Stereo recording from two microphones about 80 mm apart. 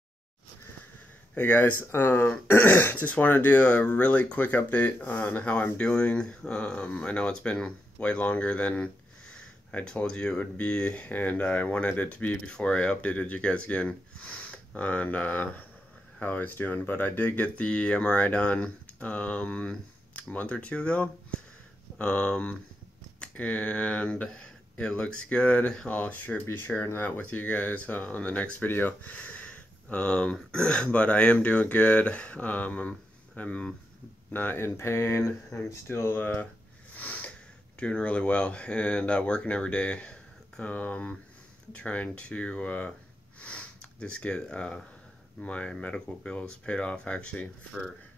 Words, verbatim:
Hey guys, um, just want to do a really quick update on how I'm doing. Um, I know it's been way longer than I told you it would be, and I wanted it to be before I updated you guys again on uh, how I was doing. But I did get the M R I done um, a month or two ago, um, and it looks good. I'll sure be sharing that with you guys uh, on the next video. Um, but I am doing good. Um, I'm, I'm not in pain. I'm still uh, doing really well and uh, working every day. Um, trying to uh, just get uh, my medical bills paid off actually for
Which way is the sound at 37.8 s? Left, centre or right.
Centre.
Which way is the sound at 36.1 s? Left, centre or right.
Left.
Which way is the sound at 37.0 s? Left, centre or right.
Centre.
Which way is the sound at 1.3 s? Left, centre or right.
Centre.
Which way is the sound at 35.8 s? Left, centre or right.
Left.